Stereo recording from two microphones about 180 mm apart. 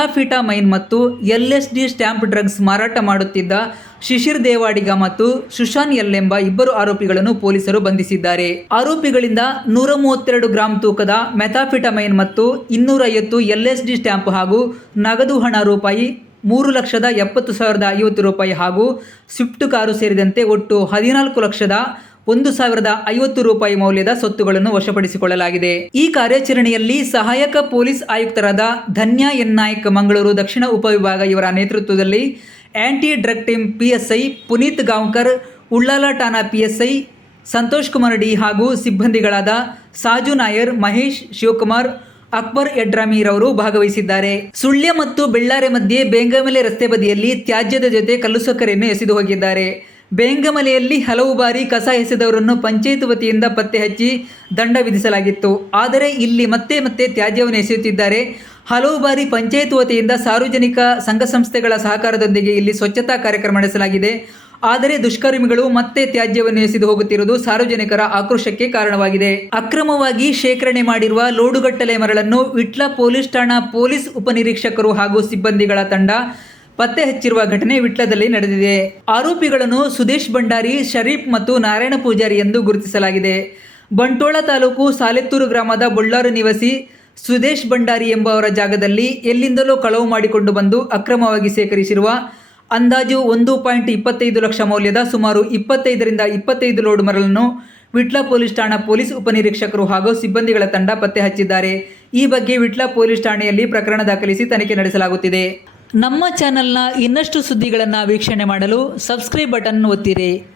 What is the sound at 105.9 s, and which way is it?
A woman's voice, 40° left (ahead or behind).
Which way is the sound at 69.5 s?
5° left (ahead or behind).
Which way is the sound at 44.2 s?
Centre (ahead or behind).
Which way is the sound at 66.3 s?
5° left (ahead or behind).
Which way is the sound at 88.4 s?
5° left (ahead or behind).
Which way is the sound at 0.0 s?
Centre (ahead or behind).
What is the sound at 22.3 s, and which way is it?
A woman's voice, 5° left (ahead or behind).